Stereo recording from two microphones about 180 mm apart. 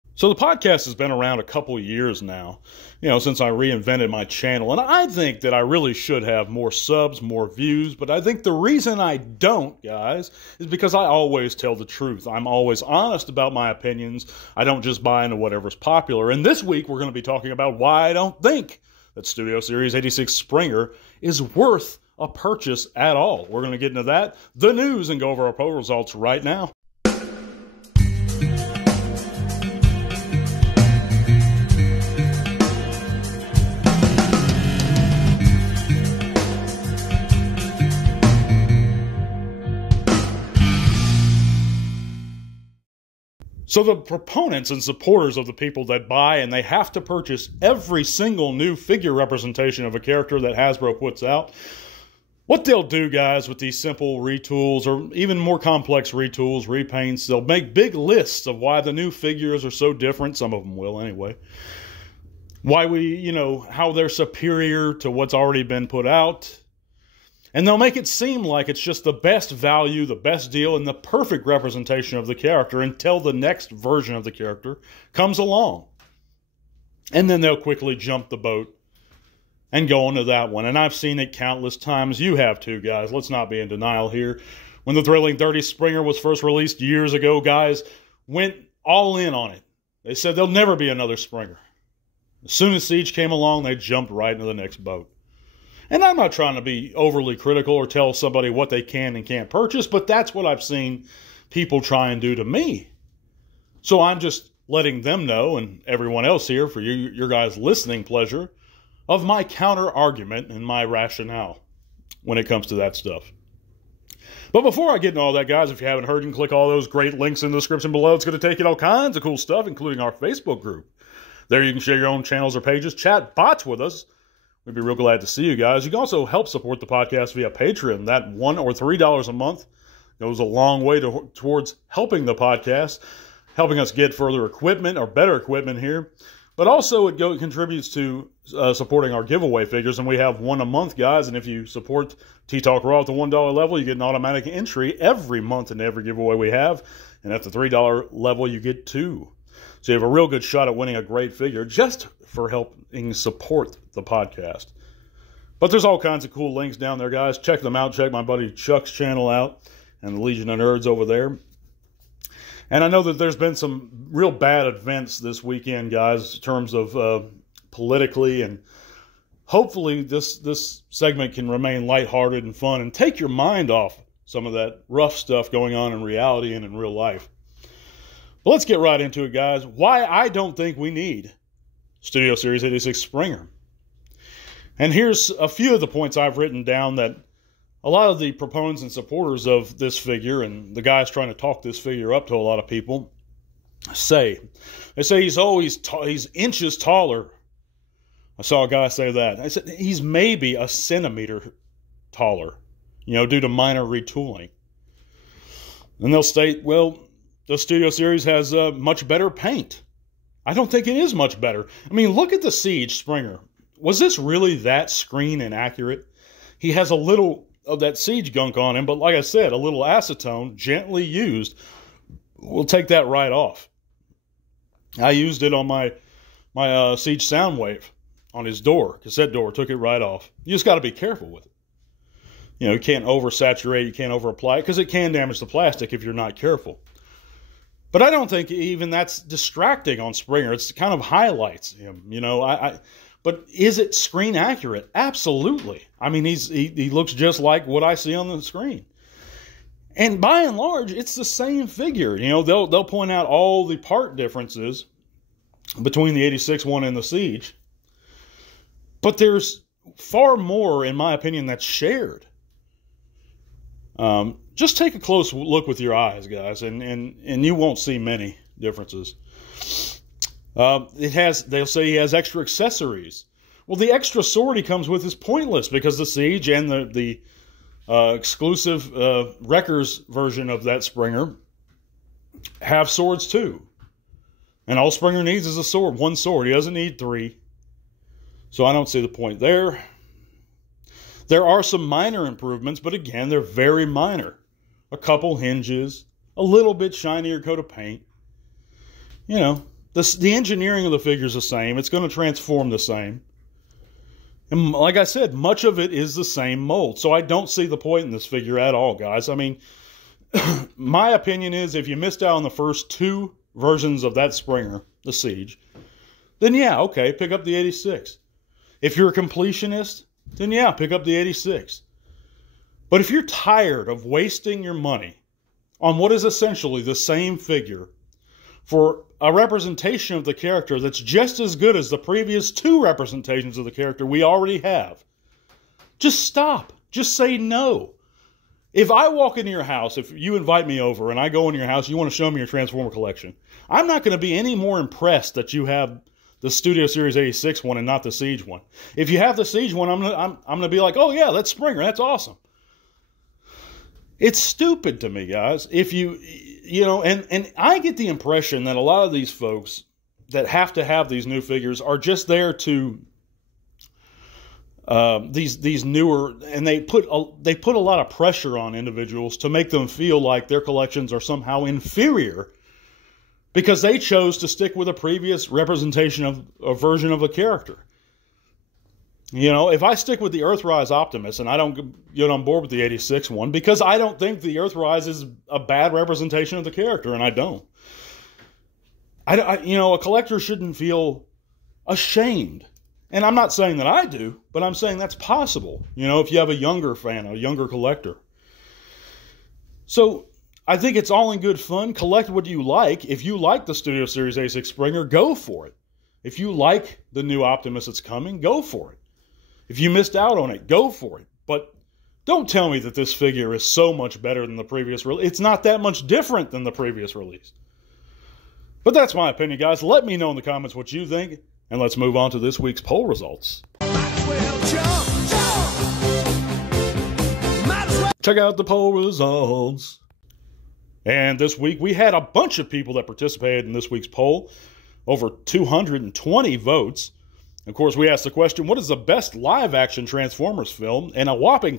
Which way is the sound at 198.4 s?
45° left (ahead or behind).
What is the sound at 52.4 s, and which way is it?
Speech, 55° left (ahead or behind).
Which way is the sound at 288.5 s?
45° left (ahead or behind).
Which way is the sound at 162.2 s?
40° left (ahead or behind).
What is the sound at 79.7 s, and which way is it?
Speech, 45° left (ahead or behind).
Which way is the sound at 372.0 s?
45° left (ahead or behind).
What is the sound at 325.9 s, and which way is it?
Speech, 40° left (ahead or behind).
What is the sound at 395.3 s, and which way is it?
A man's voice, 45° left (ahead or behind).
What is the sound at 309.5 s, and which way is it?
Throat clearing, 40° left (ahead or behind).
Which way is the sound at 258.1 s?
45° left (ahead or behind).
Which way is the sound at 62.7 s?
50° left (ahead or behind).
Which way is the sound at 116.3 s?
45° left (ahead or behind).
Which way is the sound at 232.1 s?
45° left (ahead or behind).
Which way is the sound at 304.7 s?
55° left (ahead or behind).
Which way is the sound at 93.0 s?
45° left (ahead or behind).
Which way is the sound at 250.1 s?
50° left (ahead or behind).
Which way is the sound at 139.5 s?
40° left (ahead or behind).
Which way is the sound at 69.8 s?
50° left (ahead or behind).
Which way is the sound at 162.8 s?
35° left (ahead or behind).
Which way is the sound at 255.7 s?
45° left (ahead or behind).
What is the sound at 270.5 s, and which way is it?
Speech, 50° left (ahead or behind).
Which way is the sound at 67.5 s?
50° left (ahead or behind).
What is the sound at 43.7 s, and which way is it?
Speech, 50° left (ahead or behind).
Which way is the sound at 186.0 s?
45° left (ahead or behind).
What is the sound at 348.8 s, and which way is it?
Speech, 45° left (ahead or behind).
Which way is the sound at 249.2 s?
50° left (ahead or behind).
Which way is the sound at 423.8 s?
Centre (ahead or behind).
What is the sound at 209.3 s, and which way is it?
Speech, 50° left (ahead or behind).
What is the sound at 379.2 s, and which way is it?
Speech, 40° left (ahead or behind).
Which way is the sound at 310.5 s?
35° left (ahead or behind).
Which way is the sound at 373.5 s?
45° left (ahead or behind).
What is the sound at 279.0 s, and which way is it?
Speech, 45° left (ahead or behind).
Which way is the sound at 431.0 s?
55° left (ahead or behind).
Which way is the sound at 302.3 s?
35° left (ahead or behind).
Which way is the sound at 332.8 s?
50° left (ahead or behind).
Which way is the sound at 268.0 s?
45° left (ahead or behind).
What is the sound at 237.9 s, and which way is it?
Speech, 45° left (ahead or behind).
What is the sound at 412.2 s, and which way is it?
A man's voice, 40° left (ahead or behind).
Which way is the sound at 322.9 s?
40° left (ahead or behind).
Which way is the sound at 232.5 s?
45° left (ahead or behind).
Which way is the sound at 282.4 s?
50° left (ahead or behind).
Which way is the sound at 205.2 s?
50° left (ahead or behind).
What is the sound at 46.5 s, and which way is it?
Speech, 55° left (ahead or behind).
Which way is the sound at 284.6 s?
45° left (ahead or behind).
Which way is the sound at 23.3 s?
50° left (ahead or behind).